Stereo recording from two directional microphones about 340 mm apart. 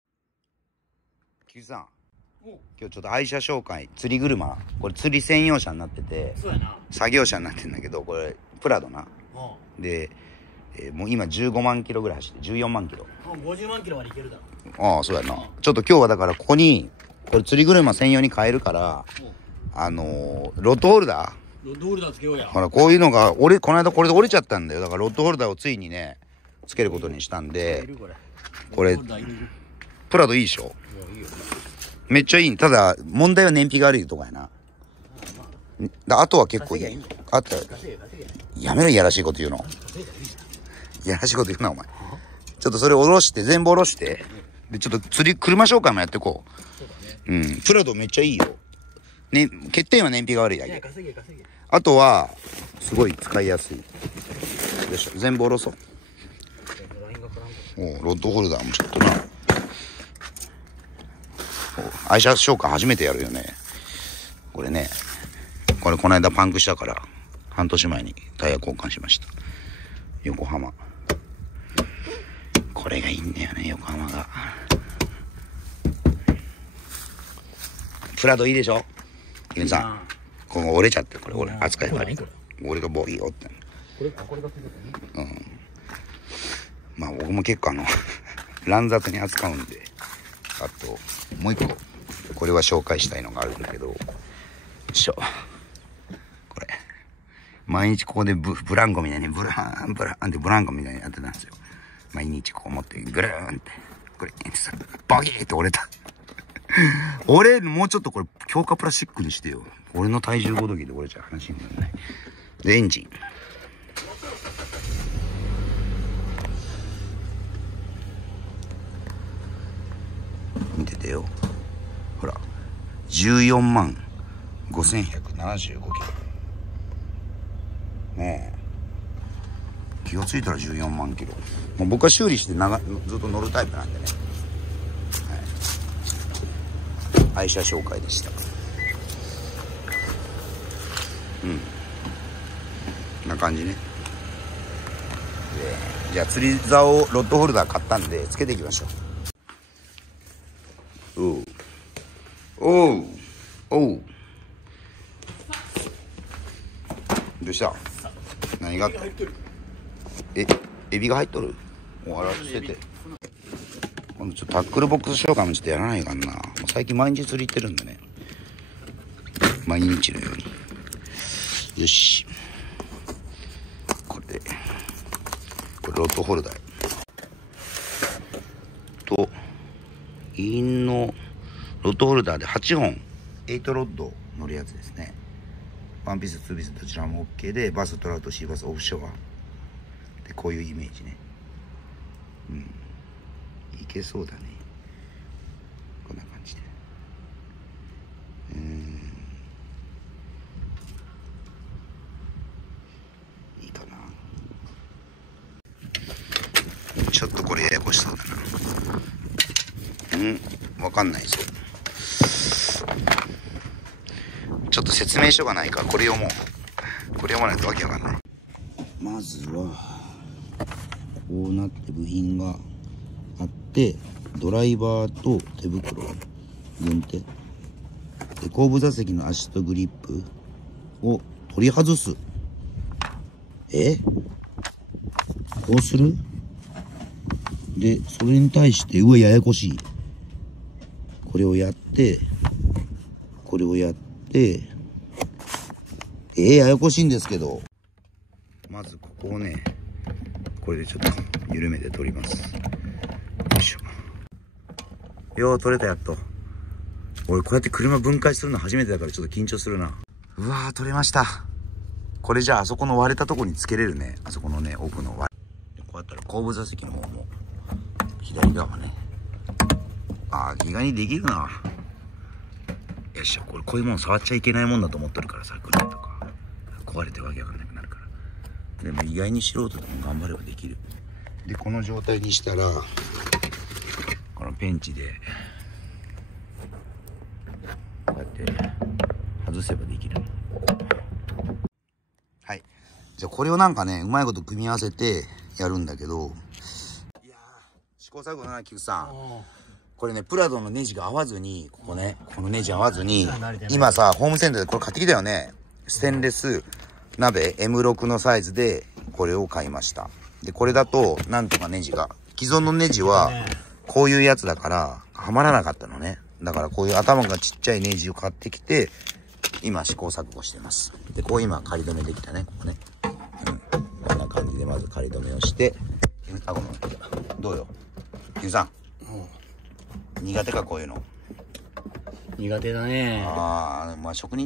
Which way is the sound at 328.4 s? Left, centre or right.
Centre.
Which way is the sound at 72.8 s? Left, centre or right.
Centre.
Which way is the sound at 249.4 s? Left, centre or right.
Left.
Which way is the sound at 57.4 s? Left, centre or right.
Centre.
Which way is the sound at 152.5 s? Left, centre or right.
Centre.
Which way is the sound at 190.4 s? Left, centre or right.
Centre.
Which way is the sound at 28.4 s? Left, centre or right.
Centre.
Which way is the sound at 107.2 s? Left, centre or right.
Centre.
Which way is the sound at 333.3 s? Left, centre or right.
Centre.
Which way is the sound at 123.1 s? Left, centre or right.
Centre.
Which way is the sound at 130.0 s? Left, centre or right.
Centre.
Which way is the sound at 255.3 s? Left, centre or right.
Centre.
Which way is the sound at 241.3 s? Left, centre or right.
Centre.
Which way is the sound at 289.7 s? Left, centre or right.
Left.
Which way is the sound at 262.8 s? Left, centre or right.
Right.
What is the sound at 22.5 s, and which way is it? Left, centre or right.
Speech, centre.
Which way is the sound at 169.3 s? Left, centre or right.
Centre.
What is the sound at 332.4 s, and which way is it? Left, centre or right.
Speech, right.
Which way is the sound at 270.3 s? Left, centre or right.
Centre.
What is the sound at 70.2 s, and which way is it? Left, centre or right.
Speech, centre.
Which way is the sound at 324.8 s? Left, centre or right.
Right.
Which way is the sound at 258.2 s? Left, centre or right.
Left.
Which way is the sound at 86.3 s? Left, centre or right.
Centre.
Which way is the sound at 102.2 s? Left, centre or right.
Centre.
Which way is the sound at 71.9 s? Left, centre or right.
Centre.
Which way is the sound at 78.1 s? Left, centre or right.
Centre.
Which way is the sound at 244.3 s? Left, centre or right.
Centre.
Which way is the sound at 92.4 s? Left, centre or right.
Centre.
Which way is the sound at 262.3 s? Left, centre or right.
Right.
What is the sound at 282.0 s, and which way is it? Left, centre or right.
Speech, centre.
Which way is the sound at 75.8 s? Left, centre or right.
Left.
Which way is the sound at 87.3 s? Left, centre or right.
Centre.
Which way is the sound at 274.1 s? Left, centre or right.
Left.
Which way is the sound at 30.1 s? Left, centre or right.
Centre.